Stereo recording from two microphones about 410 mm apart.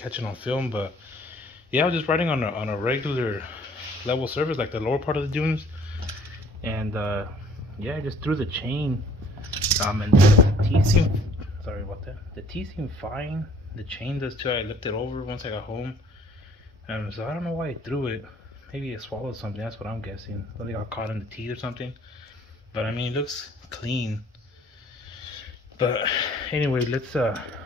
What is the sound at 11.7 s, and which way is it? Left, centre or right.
Speech, centre.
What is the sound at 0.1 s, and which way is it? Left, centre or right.
Speech, centre.